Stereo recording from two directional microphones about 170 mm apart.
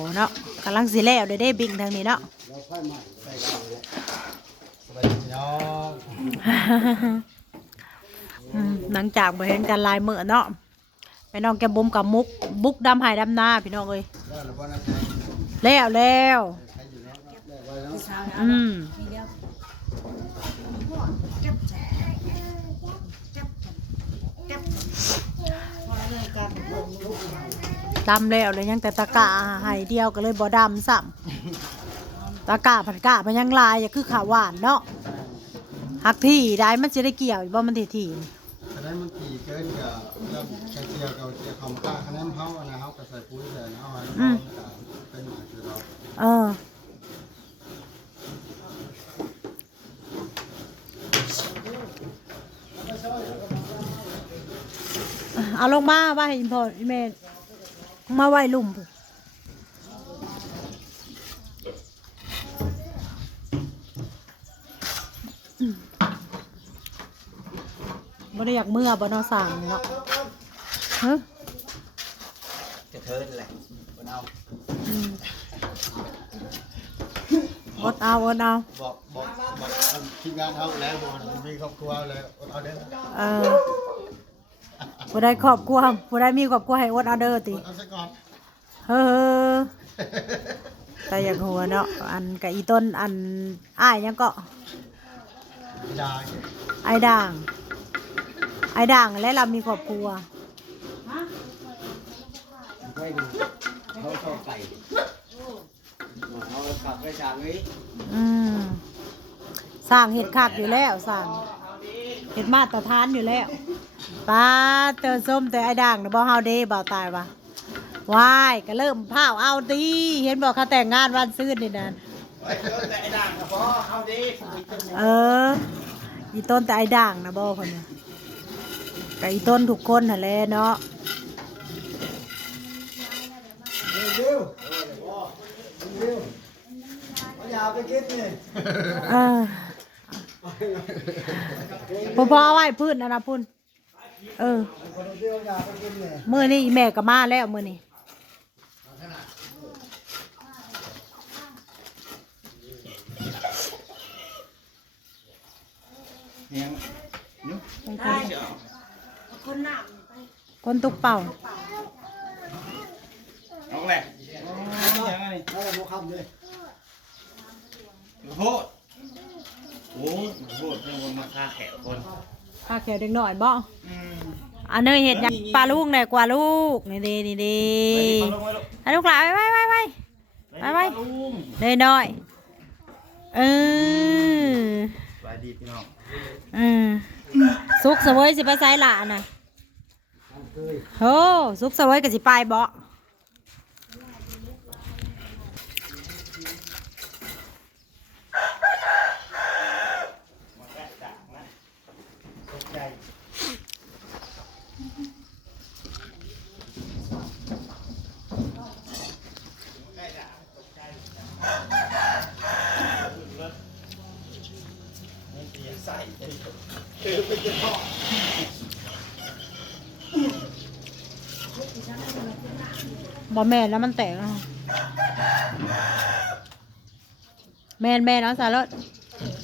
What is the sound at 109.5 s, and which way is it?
A woman's voice, 20° right (ahead or behind).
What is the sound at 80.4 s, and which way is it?
Speech, 10° right (ahead or behind).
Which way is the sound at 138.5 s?
Centre (ahead or behind).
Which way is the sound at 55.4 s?
5° left (ahead or behind).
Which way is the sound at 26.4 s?
40° right (ahead or behind).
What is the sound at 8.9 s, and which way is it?
Speech, 5° right (ahead or behind).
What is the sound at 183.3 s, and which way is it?
Music, 5° right (ahead or behind).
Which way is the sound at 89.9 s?
5° right (ahead or behind).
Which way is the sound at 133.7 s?
5° right (ahead or behind).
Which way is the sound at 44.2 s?
15° right (ahead or behind).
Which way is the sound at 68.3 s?
35° right (ahead or behind).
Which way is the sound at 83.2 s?
20° right (ahead or behind).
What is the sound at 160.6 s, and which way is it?
A woman's voice, 5° left (ahead or behind).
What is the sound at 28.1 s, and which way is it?
Speech, 10° right (ahead or behind).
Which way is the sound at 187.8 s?
30° right (ahead or behind).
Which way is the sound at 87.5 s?
5° right (ahead or behind).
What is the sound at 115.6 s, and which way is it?
Speech, 15° right (ahead or behind).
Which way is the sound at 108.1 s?
15° right (ahead or behind).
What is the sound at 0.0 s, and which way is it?
Speech, 5° right (ahead or behind).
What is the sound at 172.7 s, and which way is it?
Speech, 35° right (ahead or behind).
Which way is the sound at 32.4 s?
20° right (ahead or behind).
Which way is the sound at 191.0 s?
35° right (ahead or behind).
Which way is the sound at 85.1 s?
15° right (ahead or behind).